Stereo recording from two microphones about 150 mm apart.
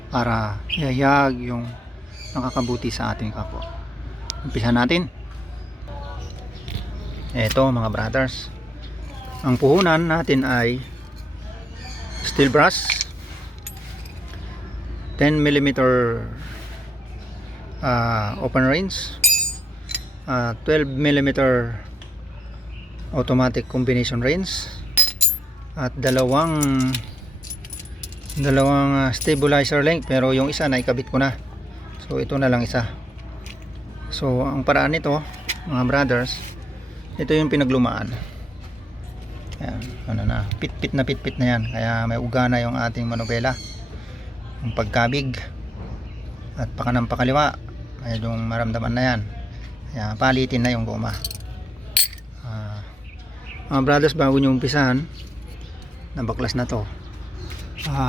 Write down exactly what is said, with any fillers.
para ihayag yung nakakabuti sa ating kapwa. Umpisa natin. Eto mga brothers, ang puhunan natin ay steel brass ten millimeter uh, open range, uh, twelve millimeter automatic combination range, at dalawang dalawang uh, stabilizer length, pero yung isa na ikabit ko na, so ito na lang isa. So ang paraan nito mga brothers, ito yung pinaglumaan. Ayan, ano na, pit-pit na pit-pit na yan, kaya may uga na yung ating manobela. Yung pagkabig at pakanang pakaliwa, medyo maramdaman na yan, kaya palitin na yung goma. uh, mga brothers, bago nyo umpisahan na baklas na to, uh,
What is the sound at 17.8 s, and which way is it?
A man's voice, 5° left (ahead or behind).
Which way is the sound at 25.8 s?
5° left (ahead or behind).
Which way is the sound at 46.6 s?
Centre (ahead or behind).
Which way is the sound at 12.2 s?
10° left (ahead or behind).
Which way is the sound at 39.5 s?
Centre (ahead or behind).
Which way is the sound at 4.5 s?
5° left (ahead or behind).